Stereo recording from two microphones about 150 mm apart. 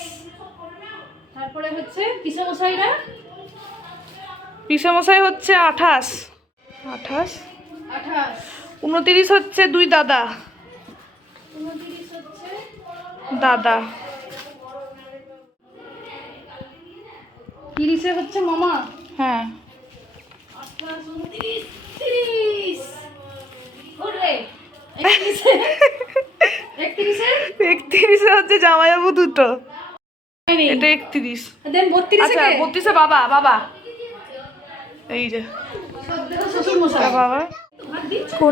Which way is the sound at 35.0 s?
Centre (ahead or behind).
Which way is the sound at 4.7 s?
5° right (ahead or behind).